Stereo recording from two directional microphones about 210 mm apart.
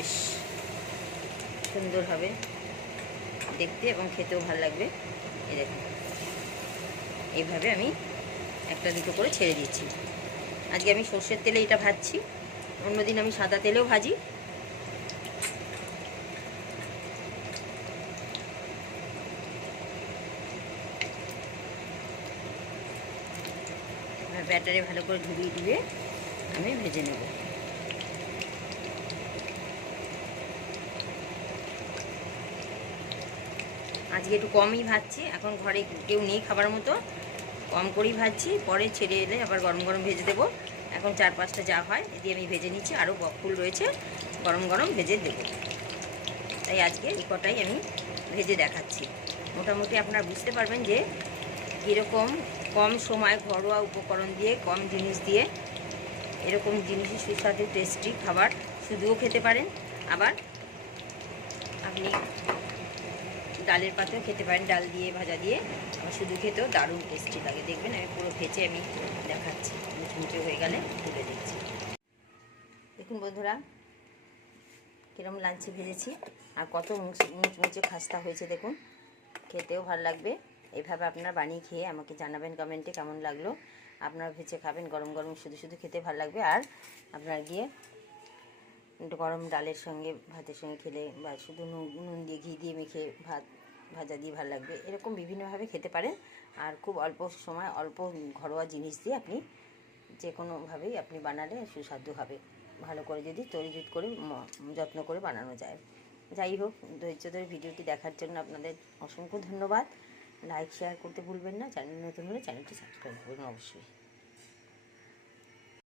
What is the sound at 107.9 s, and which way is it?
Speech, 25° left (ahead or behind).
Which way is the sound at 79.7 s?
20° left (ahead or behind).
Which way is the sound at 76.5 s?
15° left (ahead or behind).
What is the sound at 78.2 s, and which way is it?
Speech, 20° left (ahead or behind).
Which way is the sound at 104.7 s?
20° left (ahead or behind).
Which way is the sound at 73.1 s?
25° left (ahead or behind).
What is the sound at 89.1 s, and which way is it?
A woman's voice, 15° left (ahead or behind).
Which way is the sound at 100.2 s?
20° left (ahead or behind).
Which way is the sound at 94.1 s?
20° left (ahead or behind).